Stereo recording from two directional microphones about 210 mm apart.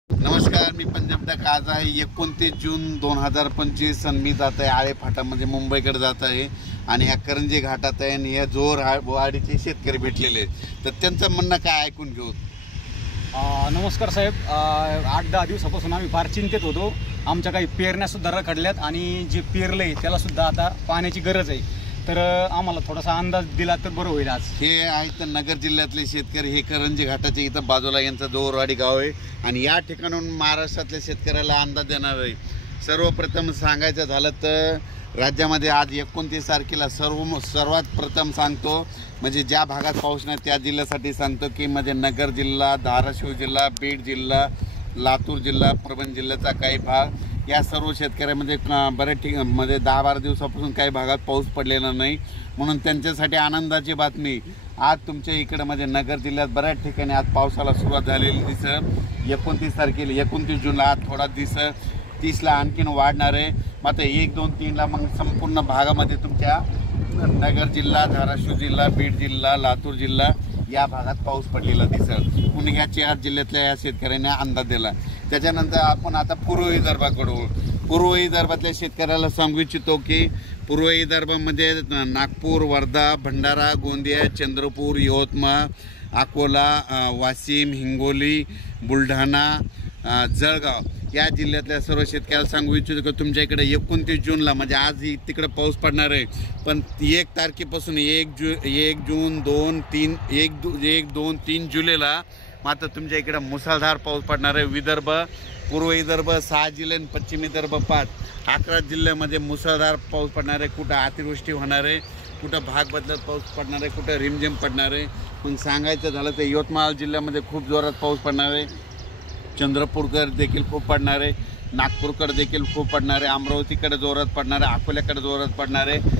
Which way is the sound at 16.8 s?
5° right (ahead or behind).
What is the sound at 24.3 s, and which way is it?
Speech, 20° left (ahead or behind).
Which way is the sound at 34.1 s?
45° right (ahead or behind).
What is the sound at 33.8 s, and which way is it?
Speech, 30° right (ahead or behind).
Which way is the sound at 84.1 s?
50° left (ahead or behind).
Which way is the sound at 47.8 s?
25° left (ahead or behind).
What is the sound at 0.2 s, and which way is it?
Speech, 15° left (ahead or behind).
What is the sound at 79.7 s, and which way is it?
Speech, 45° left (ahead or behind).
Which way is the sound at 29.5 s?
45° right (ahead or behind).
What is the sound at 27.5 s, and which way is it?
Speech, 10° left (ahead or behind).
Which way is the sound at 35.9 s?
5° left (ahead or behind).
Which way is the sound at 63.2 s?
20° left (ahead or behind).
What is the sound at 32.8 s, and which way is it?
Speech, 40° right (ahead or behind).